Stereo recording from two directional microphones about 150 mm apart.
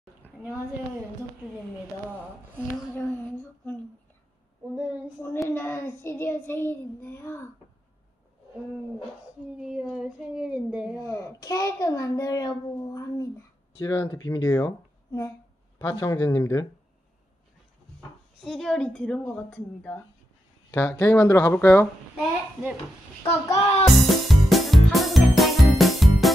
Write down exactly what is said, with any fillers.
안녕하세요, 윤석준입니다. 안녕하세요, 윤석준입니다. 오늘은, 오늘은 시리얼 생일인데요. 음, 시리얼 생일인데요. 케이크 만들려고 합니다. 시리얼한테 비밀이에요? 네. 파청제님들. 시리얼이 들은 것 같습니다. 자, 케이크 만들어 가볼까요? 네. 네. 고고!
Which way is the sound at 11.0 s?
25° left (ahead or behind).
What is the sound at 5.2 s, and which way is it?
A child's voice, 20° left (ahead or behind).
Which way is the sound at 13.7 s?
20° left (ahead or behind).